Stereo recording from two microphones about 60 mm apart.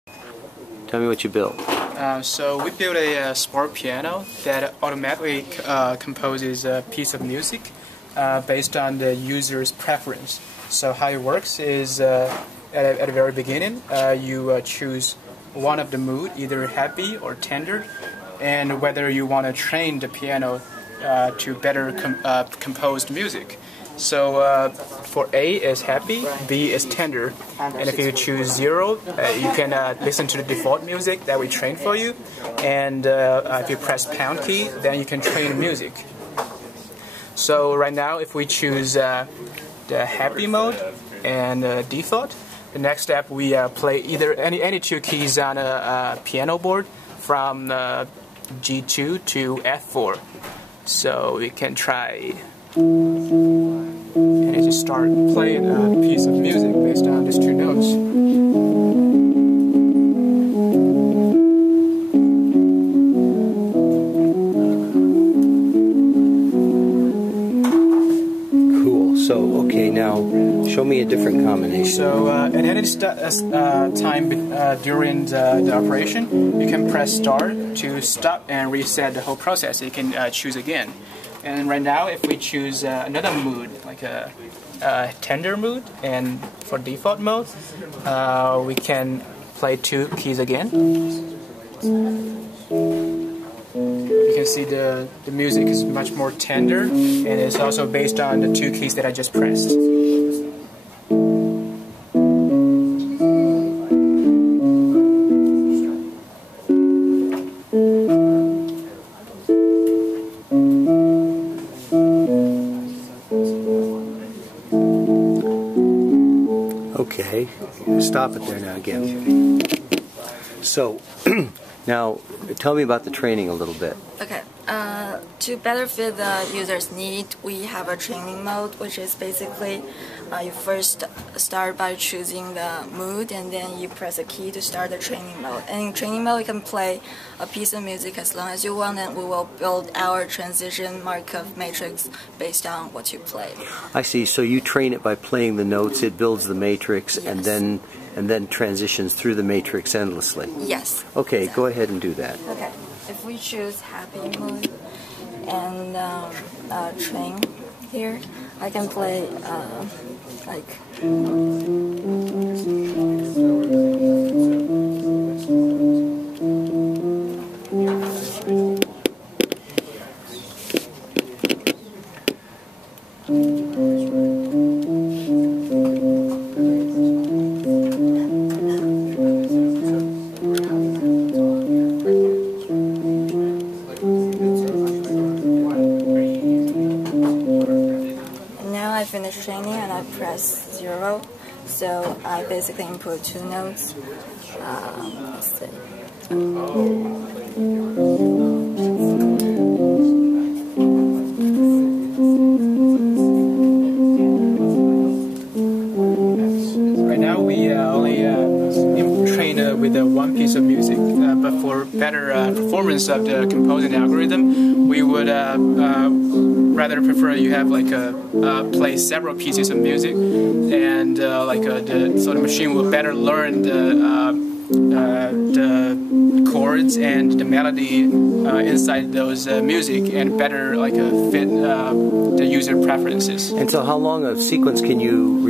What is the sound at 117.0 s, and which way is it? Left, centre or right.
Music, right.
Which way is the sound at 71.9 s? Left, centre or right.
Left.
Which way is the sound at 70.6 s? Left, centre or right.
Right.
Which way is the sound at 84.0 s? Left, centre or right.
Centre.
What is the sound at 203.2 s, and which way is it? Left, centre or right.
Music, centre.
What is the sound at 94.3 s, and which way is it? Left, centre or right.
Speech, left.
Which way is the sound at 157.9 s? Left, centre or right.
Left.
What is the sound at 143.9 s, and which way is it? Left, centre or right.
Speech, right.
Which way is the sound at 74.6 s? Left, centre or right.
Left.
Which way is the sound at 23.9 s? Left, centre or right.
Centre.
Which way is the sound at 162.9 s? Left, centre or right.
Centre.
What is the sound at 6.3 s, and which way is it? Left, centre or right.
Speech, left.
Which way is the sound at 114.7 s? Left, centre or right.
Centre.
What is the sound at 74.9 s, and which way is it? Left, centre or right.
Speech, left.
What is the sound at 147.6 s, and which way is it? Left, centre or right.
Speech, right.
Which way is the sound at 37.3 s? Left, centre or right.
Left.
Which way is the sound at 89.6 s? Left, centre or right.
Left.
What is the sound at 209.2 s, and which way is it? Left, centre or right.
Music, left.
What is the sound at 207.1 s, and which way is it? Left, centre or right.
Music, left.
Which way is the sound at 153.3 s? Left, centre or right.
Centre.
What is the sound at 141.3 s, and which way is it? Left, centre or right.
Speech, centre.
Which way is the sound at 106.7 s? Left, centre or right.
Centre.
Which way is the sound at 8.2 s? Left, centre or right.
Left.